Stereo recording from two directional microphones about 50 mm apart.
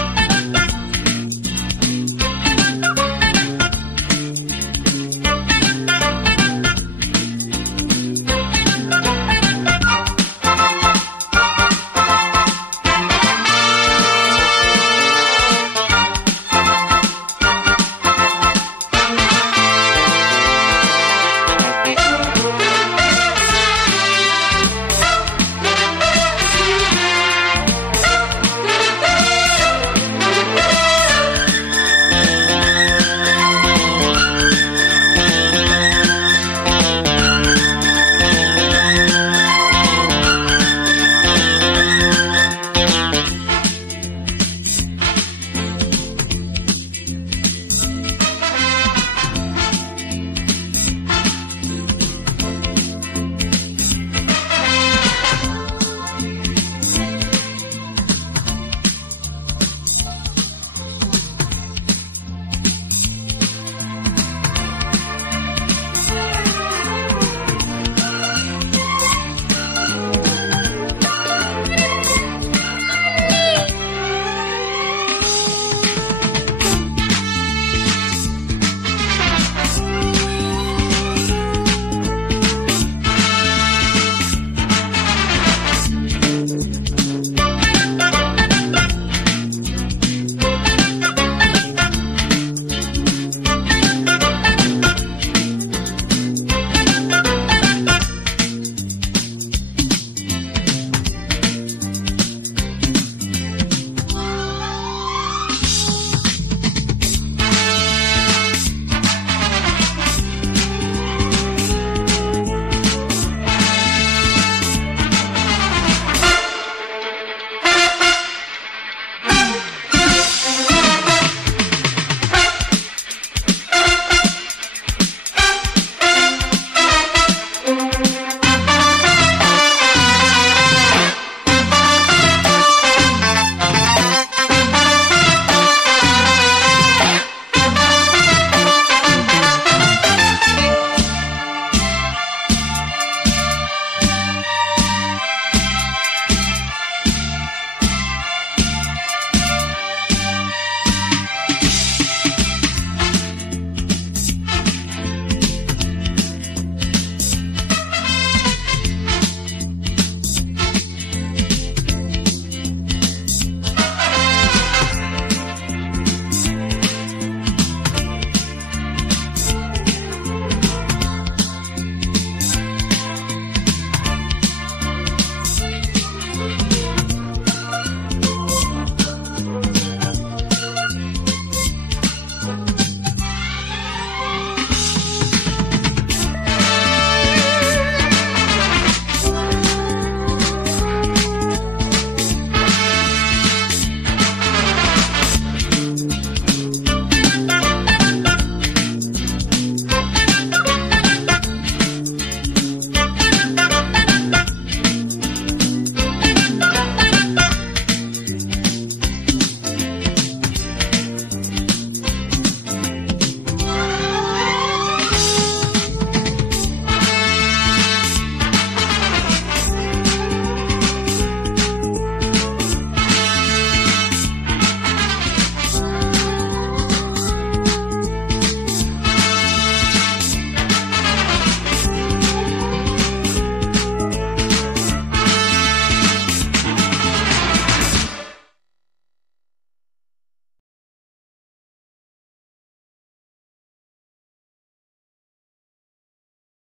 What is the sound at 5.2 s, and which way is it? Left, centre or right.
Music, right.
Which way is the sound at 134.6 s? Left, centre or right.
Centre.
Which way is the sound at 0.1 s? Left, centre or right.
Right.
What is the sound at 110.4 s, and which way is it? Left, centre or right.
Music, right.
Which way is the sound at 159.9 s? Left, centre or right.
Right.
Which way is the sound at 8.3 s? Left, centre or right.
Right.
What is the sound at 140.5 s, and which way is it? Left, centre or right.
Music, centre.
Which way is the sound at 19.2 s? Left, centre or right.
Right.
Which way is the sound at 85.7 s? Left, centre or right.
Right.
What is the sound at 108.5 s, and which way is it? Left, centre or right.
Music, right.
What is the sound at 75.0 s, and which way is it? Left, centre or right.
Music, right.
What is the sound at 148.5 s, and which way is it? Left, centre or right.
Music, right.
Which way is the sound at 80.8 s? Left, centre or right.
Right.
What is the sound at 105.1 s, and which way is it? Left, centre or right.
Music, right.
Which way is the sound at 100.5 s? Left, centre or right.
Right.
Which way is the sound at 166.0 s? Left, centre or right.
Right.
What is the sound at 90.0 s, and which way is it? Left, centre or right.
Music, right.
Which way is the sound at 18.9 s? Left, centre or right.
Centre.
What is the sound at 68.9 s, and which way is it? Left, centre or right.
Music, right.